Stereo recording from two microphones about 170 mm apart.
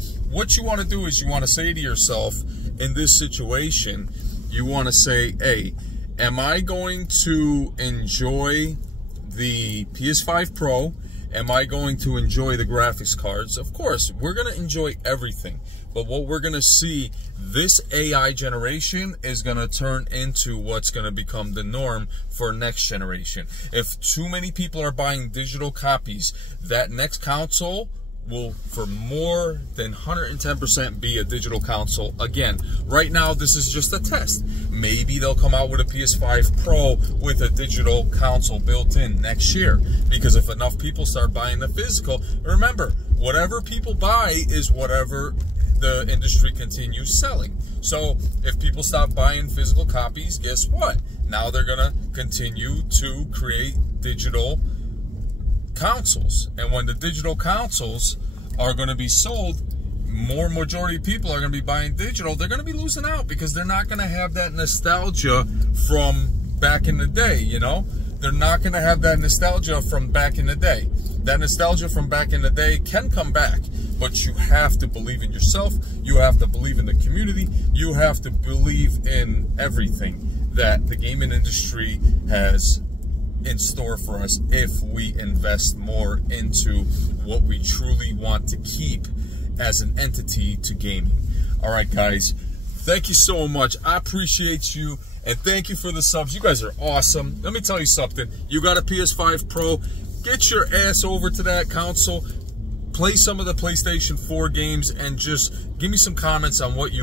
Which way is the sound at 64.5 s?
30° left (ahead or behind).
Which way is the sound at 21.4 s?
30° left (ahead or behind).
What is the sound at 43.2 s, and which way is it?
Speech, 30° left (ahead or behind).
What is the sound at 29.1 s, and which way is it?
Speech, 35° left (ahead or behind).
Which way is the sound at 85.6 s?
25° left (ahead or behind).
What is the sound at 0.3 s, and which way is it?
A man's voice, 30° left (ahead or behind).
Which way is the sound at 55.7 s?
30° left (ahead or behind).